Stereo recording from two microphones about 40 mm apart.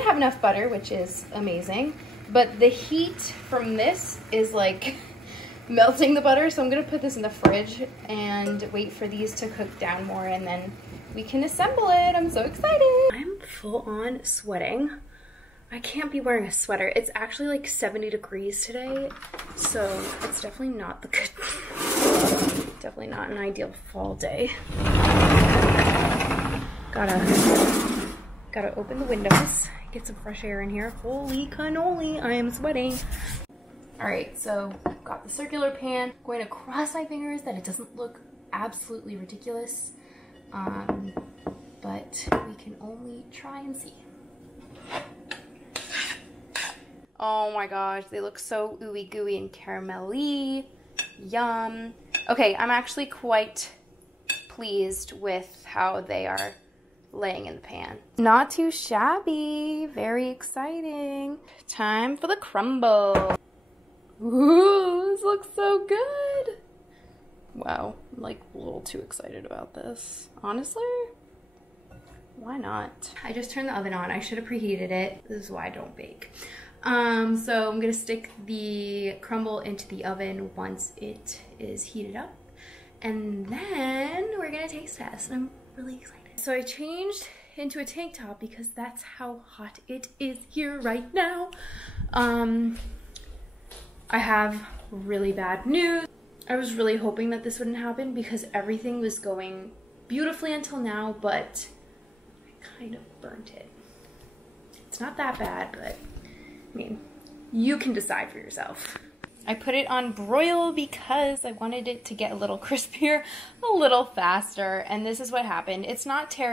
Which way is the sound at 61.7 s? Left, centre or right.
Right.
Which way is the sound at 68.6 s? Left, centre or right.
Centre.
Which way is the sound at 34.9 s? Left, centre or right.
Centre.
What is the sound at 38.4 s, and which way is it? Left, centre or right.
A woman's voice, centre.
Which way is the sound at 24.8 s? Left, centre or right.
Left.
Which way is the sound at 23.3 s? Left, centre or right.
Right.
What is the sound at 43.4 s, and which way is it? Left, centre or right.
A woman's voice, centre.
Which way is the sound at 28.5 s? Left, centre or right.
Right.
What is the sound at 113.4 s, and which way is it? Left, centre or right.
A woman's voice, centre.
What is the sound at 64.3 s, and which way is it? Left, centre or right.
Speech, right.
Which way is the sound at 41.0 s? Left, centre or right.
Centre.